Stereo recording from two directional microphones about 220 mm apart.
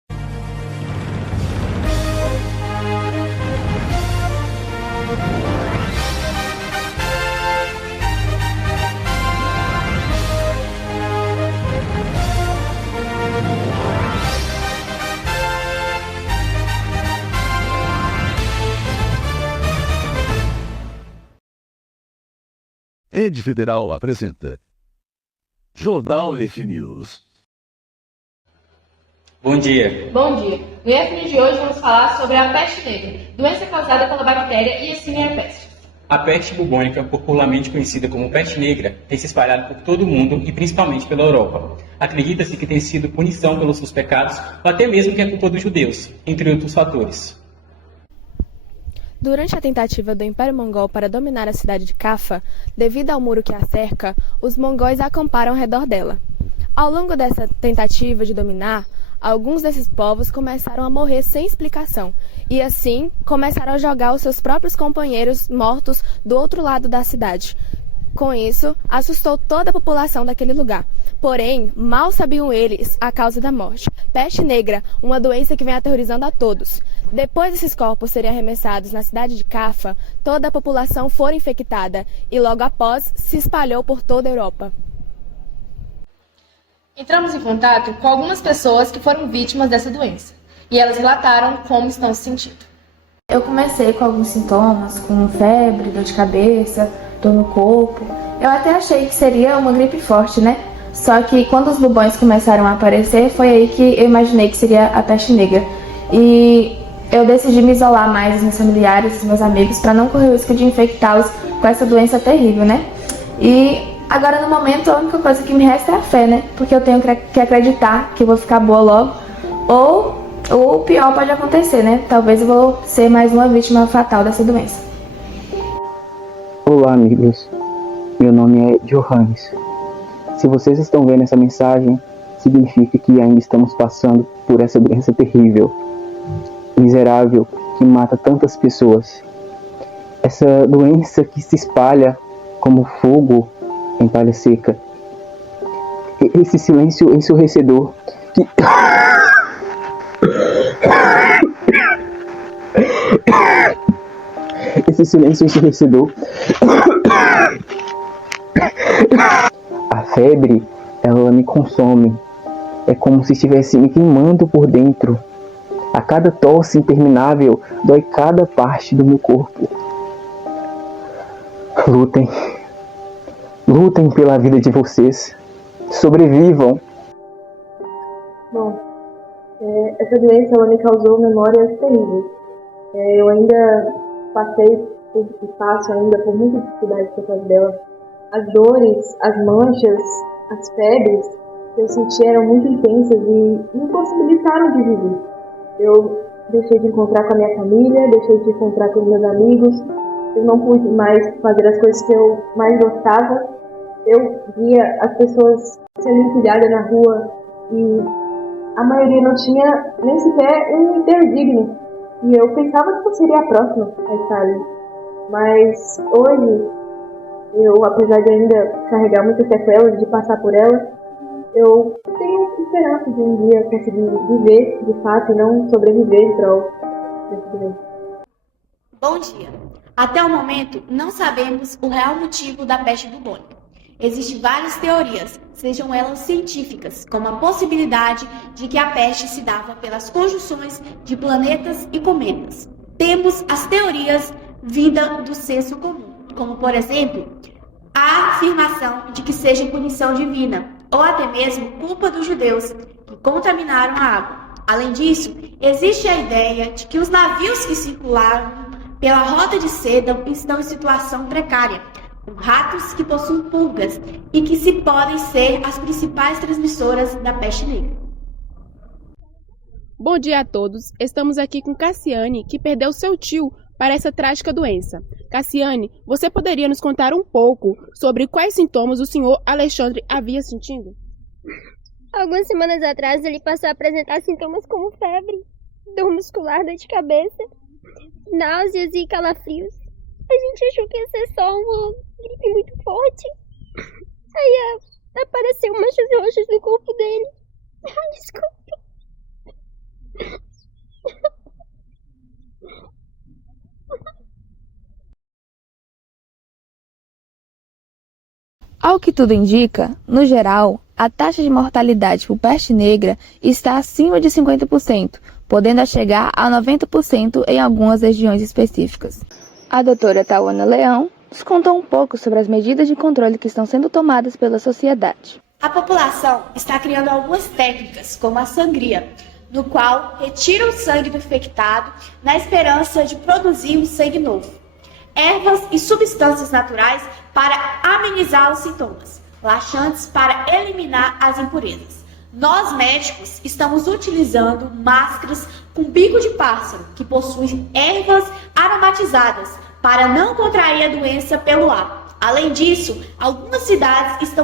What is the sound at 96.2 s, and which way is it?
A woman's voice, 10° right (ahead or behind).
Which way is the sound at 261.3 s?
65° right (ahead or behind).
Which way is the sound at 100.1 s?
10° right (ahead or behind).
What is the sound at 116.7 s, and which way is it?
A woman's voice, 5° right (ahead or behind).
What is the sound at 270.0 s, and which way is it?
A woman's voice, 35° right (ahead or behind).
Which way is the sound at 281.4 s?
45° right (ahead or behind).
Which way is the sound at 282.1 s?
40° right (ahead or behind).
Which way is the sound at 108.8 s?
5° right (ahead or behind).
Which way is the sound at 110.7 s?
5° right (ahead or behind).